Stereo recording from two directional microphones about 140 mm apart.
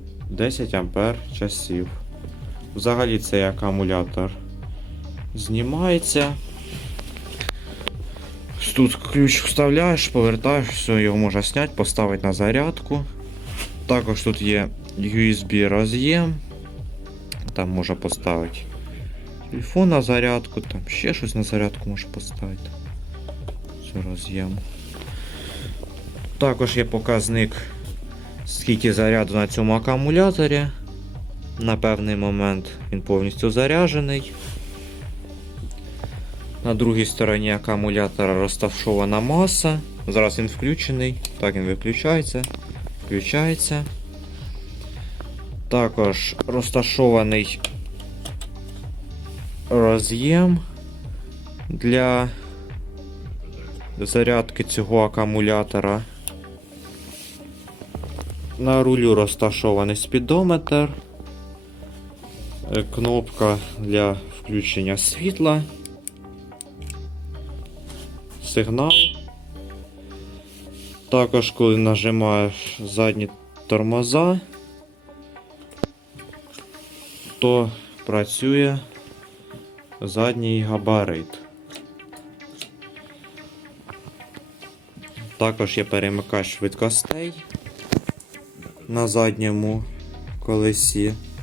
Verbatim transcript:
десять ампер часів. Взагалі цей акумулятор знімається. Тут ключ вставляєш, повертаєш, все, його можна зняти, поставити на зарядку. Також тут є ю ес бі роз'єм. Там можна поставити телефон на зарядку, там ще щось на зарядку можна поставити. Це роз'єм. Також є показник, скільки заряду на цьому акумуляторі. На певний момент він повністю заряджений. На другій стороні акумулятора розташована маса. Зараз він включений. Так, він виключається. Включається. Також розташований роз'єм для зарядки цього акумулятора. На рулю розташований спідометр. Кнопка для включення світла. Сигнал. Також, коли нажимаєш задні тормоза, то працює задній габарит. Також є перемикач швидкостей на задньому колесі.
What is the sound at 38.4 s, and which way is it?
Speech, 40° left (ahead or behind).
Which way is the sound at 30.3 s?
20° left (ahead or behind).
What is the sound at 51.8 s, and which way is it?
Speech, 30° left (ahead or behind).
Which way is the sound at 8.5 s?
20° left (ahead or behind).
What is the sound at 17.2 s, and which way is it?
Music, 20° left (ahead or behind).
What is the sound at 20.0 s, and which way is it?
Speech, 20° left (ahead or behind).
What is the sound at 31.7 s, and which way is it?
Speech, centre (ahead or behind).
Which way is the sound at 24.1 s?
20° left (ahead or behind).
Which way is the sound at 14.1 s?
20° left (ahead or behind).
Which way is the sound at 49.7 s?
30° left (ahead or behind).